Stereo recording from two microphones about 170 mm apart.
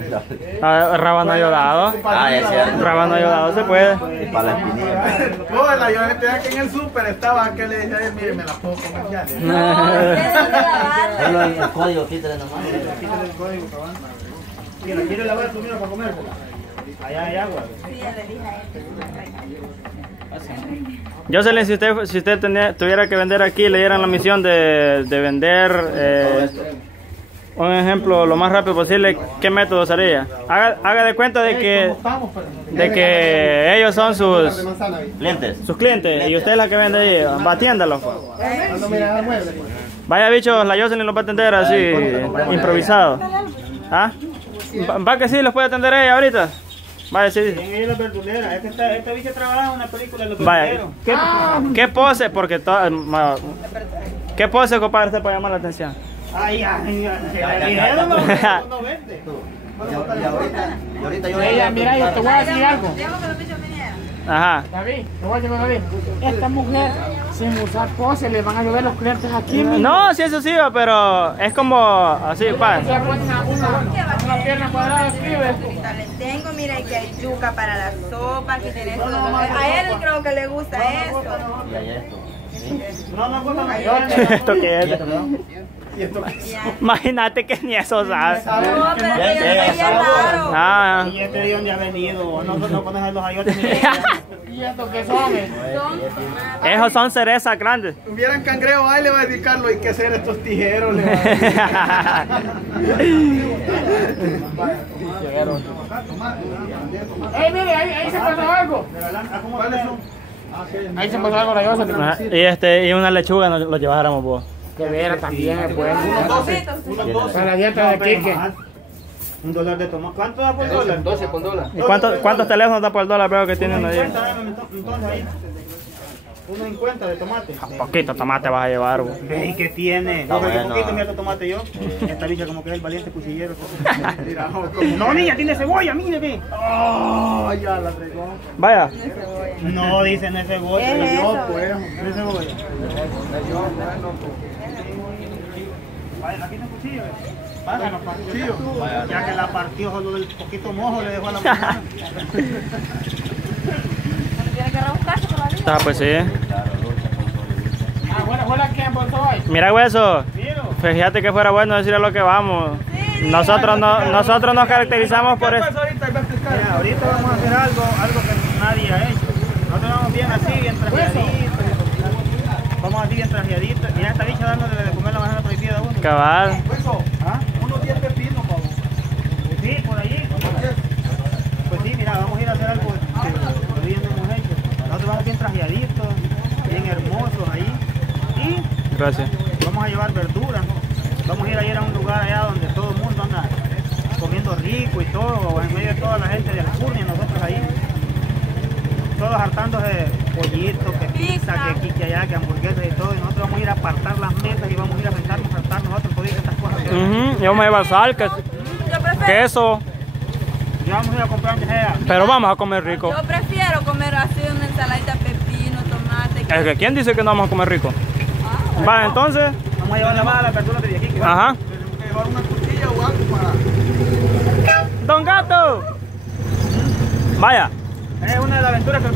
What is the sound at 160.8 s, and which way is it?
Speech, 5° left (ahead or behind).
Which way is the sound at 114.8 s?
Centre (ahead or behind).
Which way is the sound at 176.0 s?
Centre (ahead or behind).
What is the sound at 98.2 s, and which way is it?
A man's voice, 65° right (ahead or behind).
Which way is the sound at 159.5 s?
5° left (ahead or behind).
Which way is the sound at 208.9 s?
5° left (ahead or behind).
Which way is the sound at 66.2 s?
35° left (ahead or behind).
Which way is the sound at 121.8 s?
15° left (ahead or behind).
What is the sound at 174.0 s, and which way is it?
Speech, 5° right (ahead or behind).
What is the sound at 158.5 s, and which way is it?
Vehicle, 40° left (ahead or behind).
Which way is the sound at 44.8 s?
5° left (ahead or behind).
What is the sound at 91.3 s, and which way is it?
Speech, 35° right (ahead or behind).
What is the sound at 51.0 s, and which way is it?
Speech, 25° left (ahead or behind).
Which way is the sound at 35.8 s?
35° left (ahead or behind).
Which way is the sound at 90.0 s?
Centre (ahead or behind).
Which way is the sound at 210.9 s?
10° right (ahead or behind).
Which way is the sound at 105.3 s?
25° left (ahead or behind).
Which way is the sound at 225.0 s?
10° right (ahead or behind).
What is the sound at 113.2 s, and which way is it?
Speech, 25° right (ahead or behind).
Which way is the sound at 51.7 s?
Centre (ahead or behind).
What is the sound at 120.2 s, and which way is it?
A man's voice, 45° right (ahead or behind).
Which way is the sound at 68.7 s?
20° left (ahead or behind).